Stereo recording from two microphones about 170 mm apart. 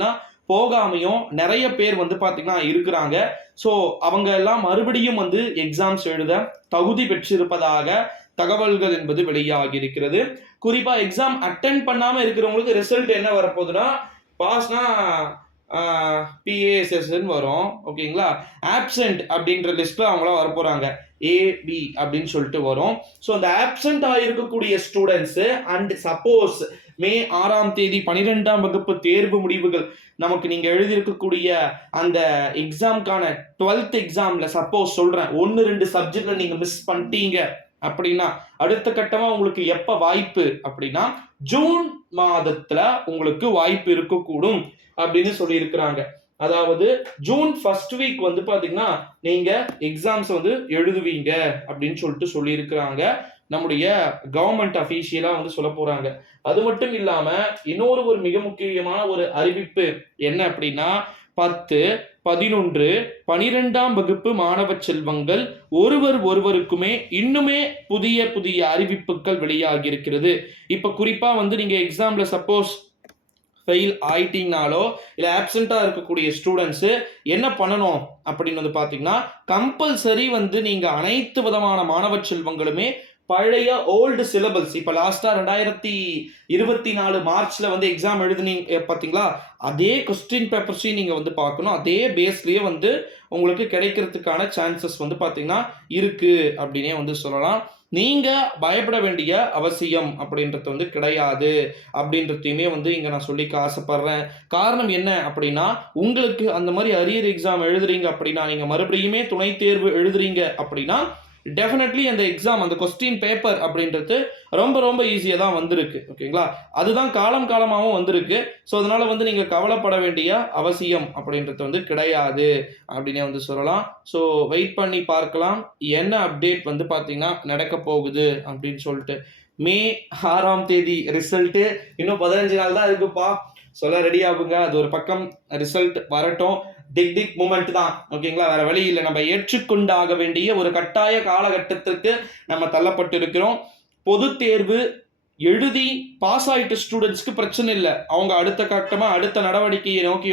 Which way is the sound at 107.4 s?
30° right (ahead or behind).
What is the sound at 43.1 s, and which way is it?
Speech, 35° right (ahead or behind).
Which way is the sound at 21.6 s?
40° right (ahead or behind).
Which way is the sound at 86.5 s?
40° right (ahead or behind).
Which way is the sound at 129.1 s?
30° right (ahead or behind).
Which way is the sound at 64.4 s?
30° right (ahead or behind).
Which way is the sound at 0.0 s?
35° right (ahead or behind).